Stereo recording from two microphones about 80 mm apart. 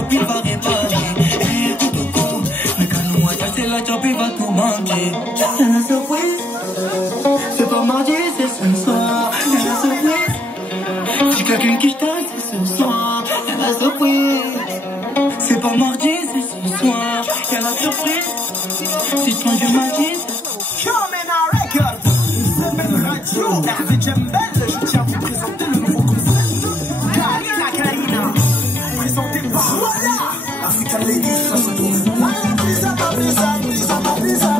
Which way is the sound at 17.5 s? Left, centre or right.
Left.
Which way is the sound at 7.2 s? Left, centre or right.
Left.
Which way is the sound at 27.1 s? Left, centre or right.
Left.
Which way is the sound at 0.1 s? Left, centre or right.
Left.